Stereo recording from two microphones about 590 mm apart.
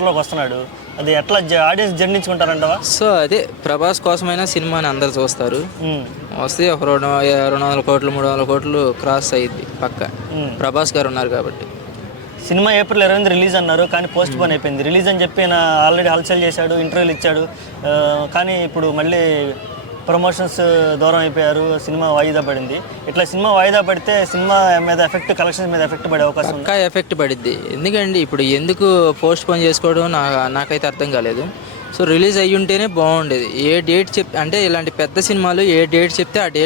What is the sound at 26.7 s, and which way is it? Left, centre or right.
Speech, left.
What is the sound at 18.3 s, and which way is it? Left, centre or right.
Speech, right.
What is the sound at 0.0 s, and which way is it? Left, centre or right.
Speech, right.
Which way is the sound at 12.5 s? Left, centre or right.
Right.